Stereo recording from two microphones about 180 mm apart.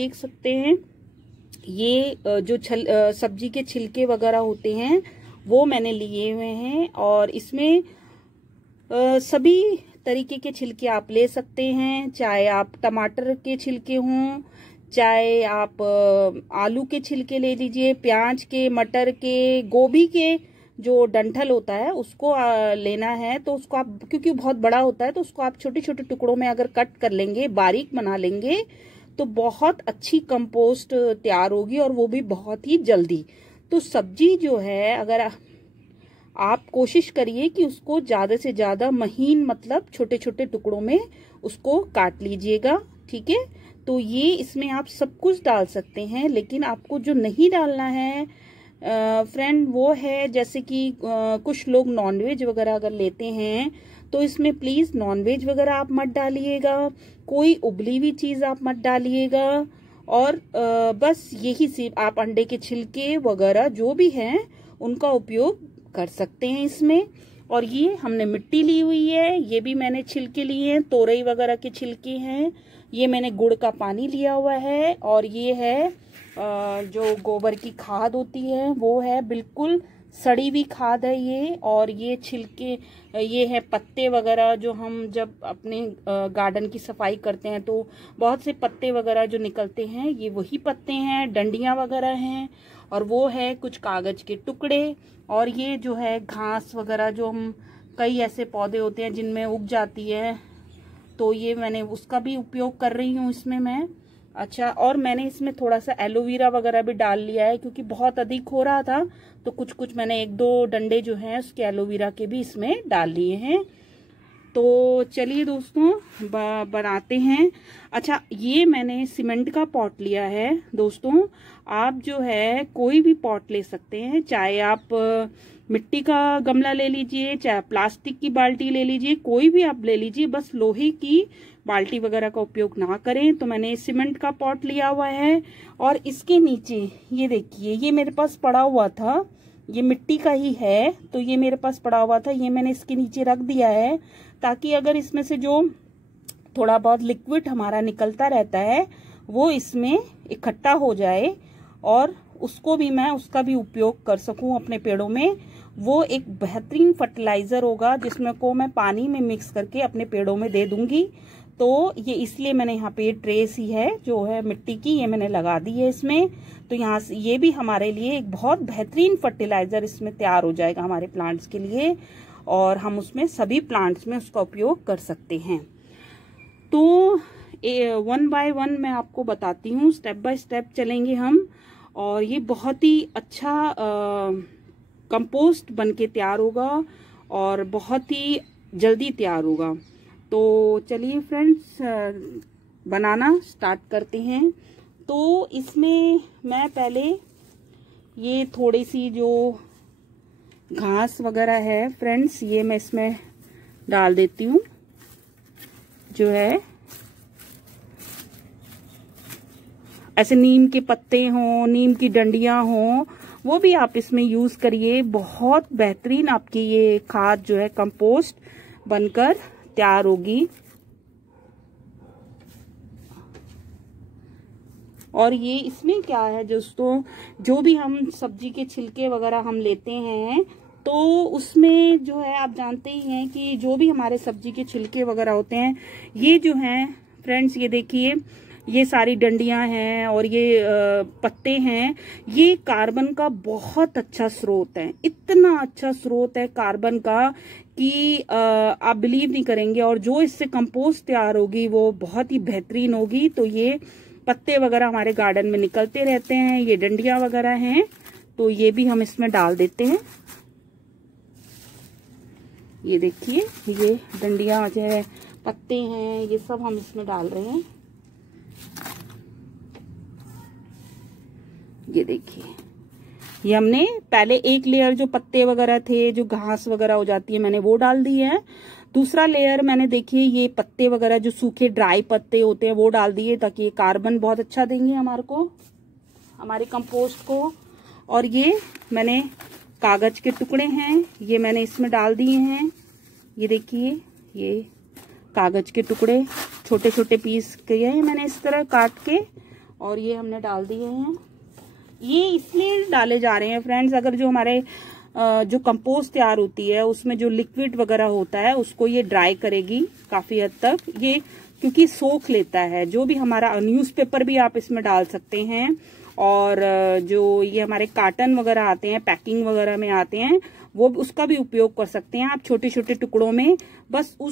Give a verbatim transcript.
देख सकते हैं ये जो छल सब्जी के छिलके वगैरह होते हैं वो मैंने लिए हुए हैं, और इसमें सभी तरीके के छिलके आप ले सकते हैं, चाहे आप टमाटर के छिलके हों, चाहे आप आलू के छिलके ले लीजिए, प्याज के, मटर के, गोभी के जो डंठल होता है उसको लेना है तो उसको आप, क्योंकि बहुत बड़ा होता है तो उसको आप छोटे छोटे टुकड़ों में अगर कट कर लेंगे, बारीक बना लेंगे तो बहुत अच्छी कंपोस्ट तैयार होगी, और वो भी बहुत ही जल्दी। तो सब्जी जो है अगर आप कोशिश करिए कि उसको ज़्यादा से ज़्यादा महीन, मतलब छोटे छोटे टुकड़ों में उसको काट लीजिएगा, ठीक है। तो ये इसमें आप सब कुछ डाल सकते हैं, लेकिन आपको जो नहीं डालना है फ्रेंड वो है जैसे कि आ, कुछ लोग नॉनवेज वगैरह अगर लेते हैं तो इसमें प्लीज़ नॉनवेज वगैरह आप मत डालिएगा, कोई उबली हुई चीज़ आप मत डालिएगा, और आ, बस यही सिर्फ आप अंडे के छिलके वगैरह जो भी हैं उनका उपयोग कर सकते हैं इसमें। और ये हमने मिट्टी ली हुई है, ये भी मैंने छिलके लिए हैं, तोरई वगैरह के छिलके हैं, ये मैंने गुड़ का पानी लिया हुआ है, और ये है जो गोबर की खाद होती है वो है, बिल्कुल सड़ी हुई खाद है ये। और ये छिलके, ये है पत्ते वगैरह जो हम जब अपने गार्डन की सफाई करते हैं तो बहुत से पत्ते वगैरह जो निकलते हैं ये वही पत्ते हैं, डंडियाँ वगैरह हैं, और वो है कुछ कागज के टुकड़े, और ये जो है घास वगैरह जो हम, कई ऐसे पौधे होते हैं जिनमें उग जाती है तो ये मैंने उसका भी उपयोग कर रही हूँ इसमें मैं। अच्छा, और मैंने इसमें थोड़ा सा एलोवेरा वगैरह भी डाल लिया है क्योंकि बहुत अधिक हो रहा था, तो कुछ कुछ मैंने एक दो डंडे जो हैं उसके एलोवेरा के भी इसमें डाल लिए हैं। तो चलिए दोस्तों बनाते हैं। अच्छा, ये मैंने सीमेंट का पॉट लिया है दोस्तों, आप जो है कोई भी पॉट ले सकते हैं, चाहे आप मिट्टी का गमला ले लीजिए, चाहे प्लास्टिक की बाल्टी ले लीजिए, कोई भी आप ले लीजिए, बस लोहे की बाल्टी वगैरह का उपयोग ना करें। तो मैंने सीमेंट का पॉट लिया हुआ है, और इसके नीचे ये देखिए, ये मेरे पास पड़ा हुआ था, ये मिट्टी का ही है, तो ये मेरे पास पड़ा हुआ था, ये मैंने इसके नीचे रख दिया है ताकि अगर इसमें से जो थोड़ा बहुत लिक्विड हमारा निकलता रहता है वो इसमें इकट्ठा हो जाए, और उसको भी मैं उसका भी उपयोग कर सकूं अपने पेड़ों में। वो एक बेहतरीन फर्टिलाइजर होगा जिसमें को मैं पानी में मिक्स करके अपने पेड़ों में दे दूंगी। तो ये इसलिए मैंने यहाँ पे ट्रेस ही है जो है मिट्टी की, ये मैंने लगा दी है इसमें। तो यहाँ से ये भी हमारे लिए एक बहुत बेहतरीन फर्टिलाइजर इसमें तैयार हो जाएगा हमारे प्लांट्स के लिए, और हम उसमें सभी प्लांट्स में उसका उपयोग कर सकते हैं। तो वन बाय वन मैं आपको बताती हूँ, स्टेप बाय स्टेप चलेंगे हम। और ये बहुत ही अच्छा कंपोस्ट बनके तैयार होगा और बहुत ही जल्दी तैयार होगा। तो चलिए फ्रेंड्स, बनाना स्टार्ट करते हैं। तो इसमें मैं पहले ये थोड़ी सी जो घास वगैरह है फ्रेंड्स, ये मैं इसमें डाल देती हूँ, जो है ऐसे नीम के पत्ते हों, नीम की डंडियां हों, वो भी आप इसमें यूज करिए। बहुत बेहतरीन आपकी ये खाद जो है कंपोस्ट बनकर तैयार होगी। और ये इसमें क्या है दोस्तों, जो भी हम सब्जी के छिलके वगैरह हम लेते हैं तो उसमें जो है आप जानते ही हैं कि जो भी हमारे सब्जी के छिलके वगैरह होते हैं, ये जो हैं फ्रेंड्स, ये देखिए ये सारी डंडियां हैं और ये पत्ते हैं, ये कार्बन का बहुत अच्छा स्रोत है। इतना अच्छा स्रोत है कार्बन का कि आप बिलीव नहीं करेंगे। और जो इससे कंपोस्ट तैयार होगी वो बहुत ही बेहतरीन होगी। तो ये पत्ते वगैरह हमारे गार्डन में निकलते रहते हैं, ये डंडियां वगैरह हैं, तो ये भी हम इसमें डाल देते हैं। ये देखिए ये डंडियां जो है, पत्ते हैं, ये सब हम इसमें डाल रहे हैं। ये देखिए, ये हमने पहले एक लेयर जो पत्ते वगैरह थे, जो घास वगैरह हो जाती है, मैंने वो डाल दी है। दूसरा लेयर मैंने देखिए ये पत्ते वगैरह जो सूखे ड्राई पत्ते होते हैं वो डाल दिए, ताकि ये कार्बन बहुत अच्छा देंगे हमारे को, हमारे कंपोस्ट को। और ये मैंने कागज के टुकड़े हैं, ये मैंने इसमें डाल दिए हैं। ये देखिए ये कागज के टुकड़े छोटे छोटे पीस किए हैं मैंने इस तरह काट के, और ये हमने डाल दिए हैं। ये इसलिए डाले जा रहे हैं फ्रेंड्स, अगर जो हमारे जो कंपोस्ट तैयार होती है उसमें जो लिक्विड वगैरह होता है उसको ये ड्राई करेगी काफी हद तक, ये क्योंकि सोख लेता है। जो भी हमारा न्यूज़पेपर भी आप इसमें डाल सकते हैं, और जो ये हमारे कार्टन वगैरह आते हैं, पैकिंग वगैरह में आते हैं, वो उसका भी उपयोग कर सकते हैं आप छोटे छोटे टुकड़ों में। बस उस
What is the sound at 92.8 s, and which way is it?
Speech, centre (ahead or behind).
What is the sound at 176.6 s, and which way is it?
A woman's voice, centre (ahead or behind).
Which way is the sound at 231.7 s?
25° right (ahead or behind).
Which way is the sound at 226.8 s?
15° right (ahead or behind).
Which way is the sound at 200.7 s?
30° right (ahead or behind).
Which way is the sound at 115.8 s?
5° left (ahead or behind).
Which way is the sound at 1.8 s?
5° left (ahead or behind).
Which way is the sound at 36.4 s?
Centre (ahead or behind).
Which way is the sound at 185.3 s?
Centre (ahead or behind).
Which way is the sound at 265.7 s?
30° right (ahead or behind).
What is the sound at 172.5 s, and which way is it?
A woman's voice, centre (ahead or behind).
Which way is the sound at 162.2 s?
5° right (ahead or behind).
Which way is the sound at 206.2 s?
15° right (ahead or behind).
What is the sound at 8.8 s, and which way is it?
Speech, centre (ahead or behind).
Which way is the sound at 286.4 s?
20° right (ahead or behind).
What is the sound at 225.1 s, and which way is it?
A woman's voice, 30° right (ahead or behind).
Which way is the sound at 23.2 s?
Centre (ahead or behind).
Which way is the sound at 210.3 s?
15° right (ahead or behind).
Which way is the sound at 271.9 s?
15° right (ahead or behind).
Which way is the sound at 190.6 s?
15° right (ahead or behind).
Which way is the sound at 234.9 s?
15° right (ahead or behind).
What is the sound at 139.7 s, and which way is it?
A woman's voice, 5° right (ahead or behind).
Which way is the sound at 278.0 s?
20° right (ahead or behind).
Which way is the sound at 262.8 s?
20° right (ahead or behind).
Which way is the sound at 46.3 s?
Centre (ahead or behind).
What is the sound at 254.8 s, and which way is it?
A woman's voice, 10° right (ahead or behind).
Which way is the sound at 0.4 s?
5° left (ahead or behind).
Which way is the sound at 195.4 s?
35° right (ahead or behind).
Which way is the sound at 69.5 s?
Centre (ahead or behind).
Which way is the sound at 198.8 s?
45° right (ahead or behind).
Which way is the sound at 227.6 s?
30° right (ahead or behind).